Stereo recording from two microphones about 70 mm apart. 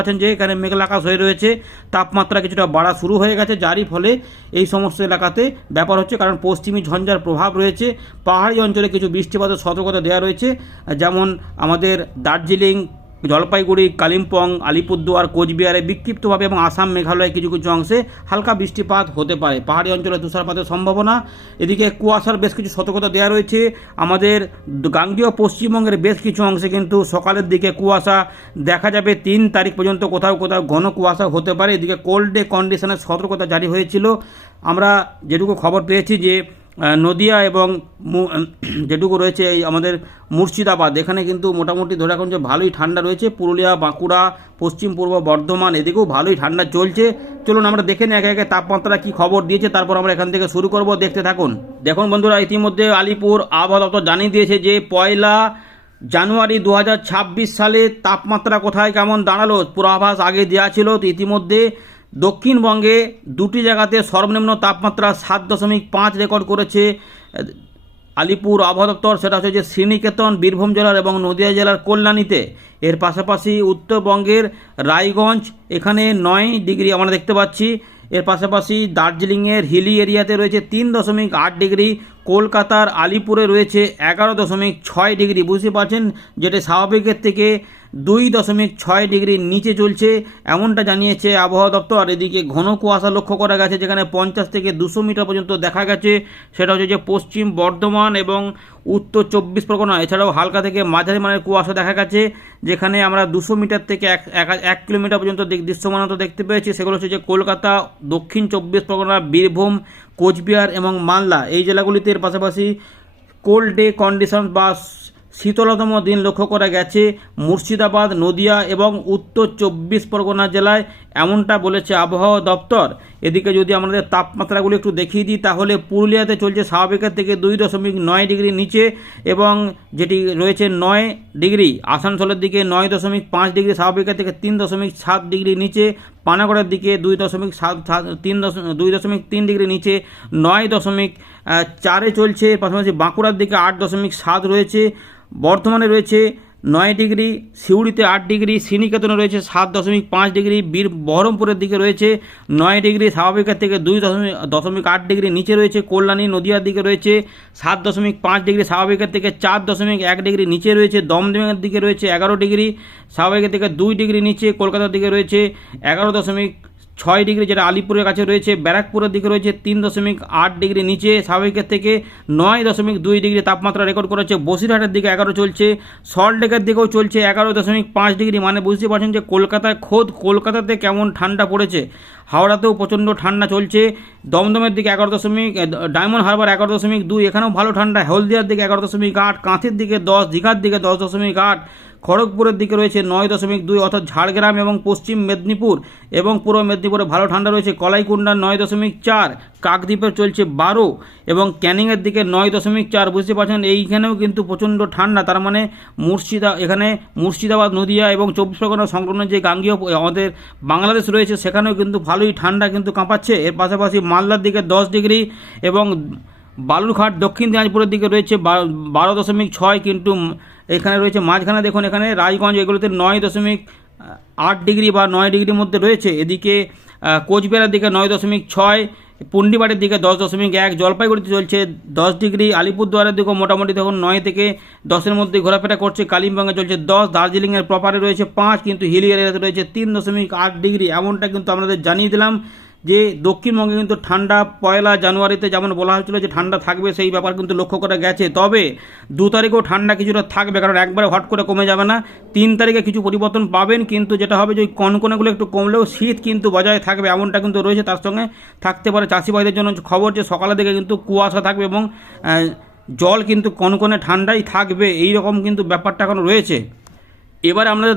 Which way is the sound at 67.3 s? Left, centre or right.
Right.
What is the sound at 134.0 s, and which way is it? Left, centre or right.
Speech, right.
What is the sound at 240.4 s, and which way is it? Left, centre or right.
A man's voice, right.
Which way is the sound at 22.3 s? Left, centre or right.
Right.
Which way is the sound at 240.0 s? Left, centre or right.
Right.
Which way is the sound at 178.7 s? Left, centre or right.
Right.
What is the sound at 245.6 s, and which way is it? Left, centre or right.
A man's voice, right.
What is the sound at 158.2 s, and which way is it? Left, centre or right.
Speech, centre.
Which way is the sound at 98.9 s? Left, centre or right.
Right.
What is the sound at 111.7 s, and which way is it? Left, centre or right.
Speech, right.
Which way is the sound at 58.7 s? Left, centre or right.
Right.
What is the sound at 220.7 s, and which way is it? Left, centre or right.
A man's voice, right.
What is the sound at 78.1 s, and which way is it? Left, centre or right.
A man's voice, right.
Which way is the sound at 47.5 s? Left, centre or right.
Right.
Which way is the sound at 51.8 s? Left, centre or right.
Right.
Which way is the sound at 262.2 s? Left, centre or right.
Right.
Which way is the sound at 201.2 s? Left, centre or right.
Right.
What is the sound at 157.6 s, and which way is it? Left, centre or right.
Speech, centre.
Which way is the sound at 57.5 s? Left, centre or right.
Right.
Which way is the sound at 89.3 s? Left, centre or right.
Right.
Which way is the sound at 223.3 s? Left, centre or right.
Right.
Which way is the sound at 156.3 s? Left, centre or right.
Right.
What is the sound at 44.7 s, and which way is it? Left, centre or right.
Speech, right.